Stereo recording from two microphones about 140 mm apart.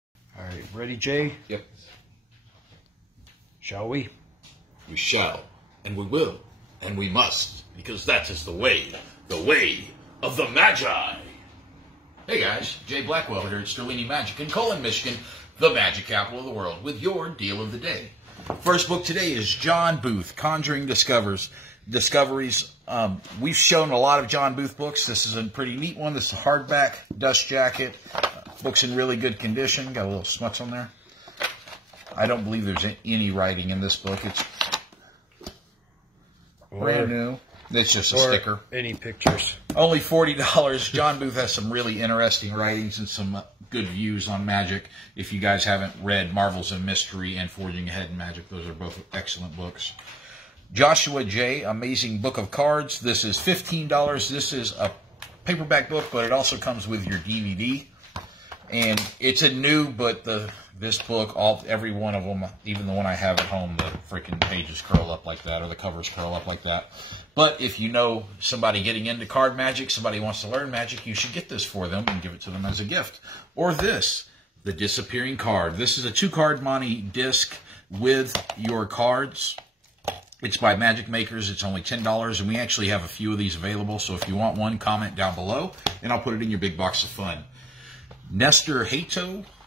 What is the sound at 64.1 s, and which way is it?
A man's voice, 15° right (ahead or behind).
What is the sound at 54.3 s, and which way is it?
A man's voice, 5° right (ahead or behind).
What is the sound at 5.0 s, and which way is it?
Speech, 55° right (ahead or behind).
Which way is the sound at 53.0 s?
15° right (ahead or behind).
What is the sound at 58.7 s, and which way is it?
A man's voice, 25° right (ahead or behind).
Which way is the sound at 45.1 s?
5° right (ahead or behind).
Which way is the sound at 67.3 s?
30° right (ahead or behind).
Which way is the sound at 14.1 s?
Centre (ahead or behind).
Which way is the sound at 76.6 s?
15° right (ahead or behind).